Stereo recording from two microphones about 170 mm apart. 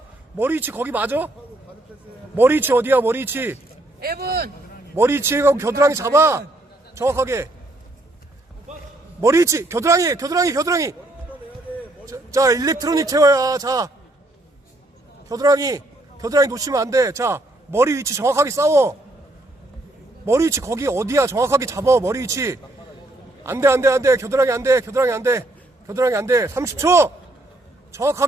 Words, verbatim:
머리 위치 거기 맞아? 머리 위치 어디야? 머리 위치 일 분 머리 위치가 겨드랑이 잡아 정확하게. 머리 위치 겨드랑이 겨드랑이 겨드랑이. 자, 자 일렉트로닉 제어야. 자 겨드랑이 겨드랑이 놓치면 안돼. 자 머리 위치 정확하게 싸워. 머리 위치 거기 어디야? 정확하게 잡아. 머리 위치 안돼 안돼 안돼. 겨드랑이 안돼 겨드랑이 안돼 겨드랑이 안돼. 삼십 초 정확하게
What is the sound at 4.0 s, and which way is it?
Speech, 65° right (ahead or behind).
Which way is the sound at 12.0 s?
20° right (ahead or behind).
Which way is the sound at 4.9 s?
15° right (ahead or behind).